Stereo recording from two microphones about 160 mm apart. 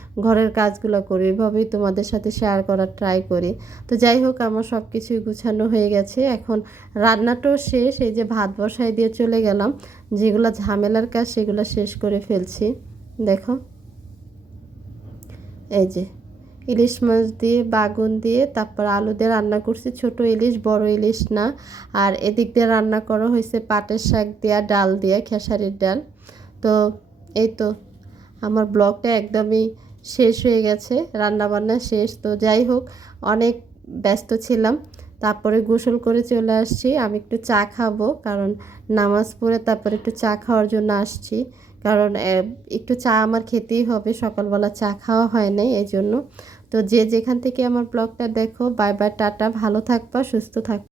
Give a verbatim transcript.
ঘরের কাজগুলো করি, এভাবেই তোমাদের সাথে শেয়ার করার ট্রাই করি। তো যাই হোক, আমার সব কিছুই গুছানো হয়ে গেছে, এখন রান্নাটাও শেষ। এই যে ভাত বসাই দিয়ে চলে গেলাম, যেগুলো ঝামেলার কাজ সেগুলো শেষ করে ফেলছি। দেখো এই যে ইলিশ মাছ দিয়ে বাগুন দিয়ে তারপর আলু দিয়ে রান্না করছি, ছোট ইলিশ, বড় ইলিশ না। আর এদিক দিয়ে রান্না করা হয়েছে পাটের শাক দিয়া, ডাল দিয়া, খেসারির ডাল। তো এই তো আমার ব্লগটা একদমই শেষ হয়ে গেছে, রান্নাবান্না শেষ। তো যাই হোক, অনেক ব্যস্ত ছিলাম, তারপরে গোসল করে চলে আসছি। আমি একটু চা খাবো, কারণ নামাজ পড়ে তারপরে একটু চা খাওয়ার জন্য আসছি, কারণ একটু চা আমার খেতেই হবে, সকালবেলা চা খাওয়া হয় নাই এই জন্য। তো যে যেখান থেকে আমার ব্লগটা দেখো, বাই বাই, টাটা, ভালো থাকবা, সুস্থ থাকবা।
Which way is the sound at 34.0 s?
20° right (ahead or behind).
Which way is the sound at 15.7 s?
15° right (ahead or behind).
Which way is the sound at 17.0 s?
15° right (ahead or behind).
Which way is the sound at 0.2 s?
15° right (ahead or behind).